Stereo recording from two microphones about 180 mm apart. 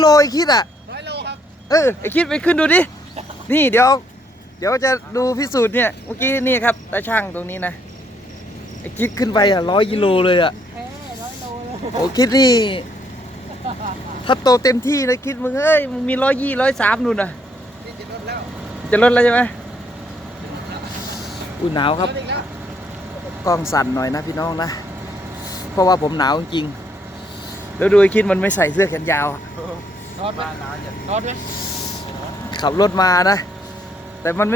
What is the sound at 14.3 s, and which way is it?
Speech, 20° left (ahead or behind).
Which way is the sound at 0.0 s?
20° left (ahead or behind).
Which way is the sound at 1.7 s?
15° left (ahead or behind).